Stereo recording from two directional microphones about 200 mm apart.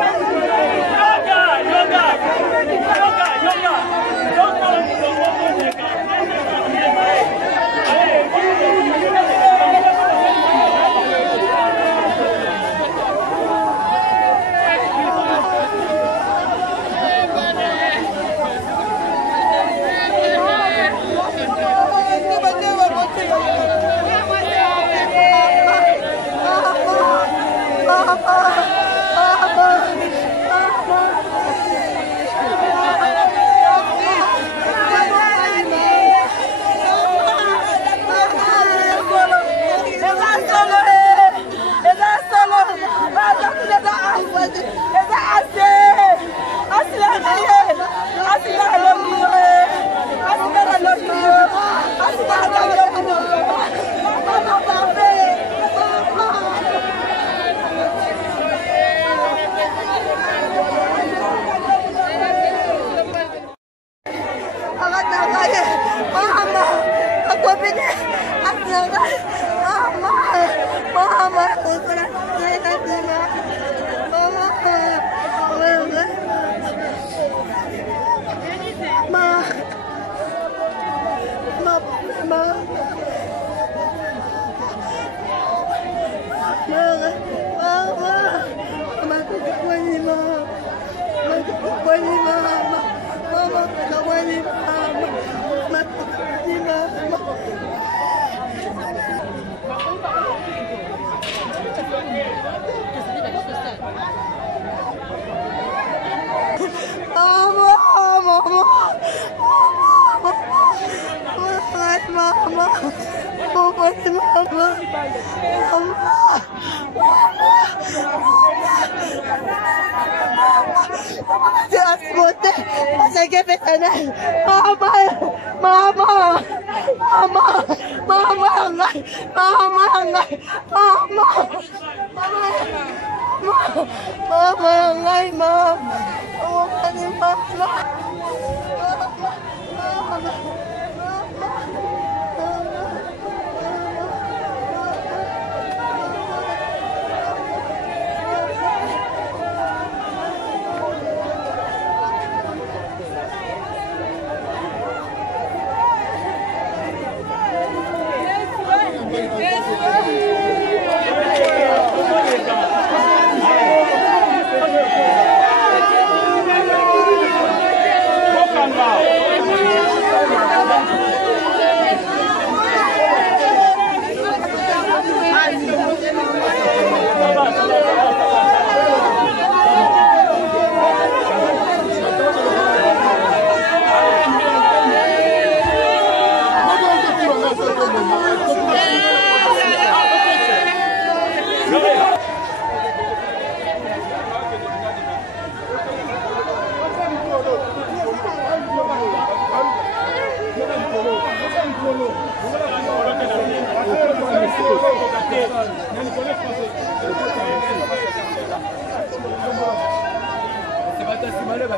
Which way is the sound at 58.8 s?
45° left (ahead or behind).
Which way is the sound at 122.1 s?
40° left (ahead or behind).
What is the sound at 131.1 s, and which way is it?
Speech, 25° right (ahead or behind).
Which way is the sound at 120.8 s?
30° left (ahead or behind).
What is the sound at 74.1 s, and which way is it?
Chatter, 55° left (ahead or behind).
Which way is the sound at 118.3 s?
30° left (ahead or behind).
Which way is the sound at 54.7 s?
10° right (ahead or behind).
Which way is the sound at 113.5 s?
20° left (ahead or behind).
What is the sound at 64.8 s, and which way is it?
Chatter, centre (ahead or behind).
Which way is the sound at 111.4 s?
35° left (ahead or behind).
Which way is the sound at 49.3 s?
5° left (ahead or behind).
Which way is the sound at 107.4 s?
35° left (ahead or behind).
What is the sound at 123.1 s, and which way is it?
Speech, 50° left (ahead or behind).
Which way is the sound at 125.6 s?
5° right (ahead or behind).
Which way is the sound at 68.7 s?
5° left (ahead or behind).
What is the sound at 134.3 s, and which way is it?
Speech, 5° left (ahead or behind).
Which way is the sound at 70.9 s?
10° right (ahead or behind).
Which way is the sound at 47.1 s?
Centre (ahead or behind).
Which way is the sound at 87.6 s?
35° left (ahead or behind).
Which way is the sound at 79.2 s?
55° left (ahead or behind).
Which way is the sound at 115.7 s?
35° left (ahead or behind).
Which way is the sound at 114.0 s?
40° left (ahead or behind).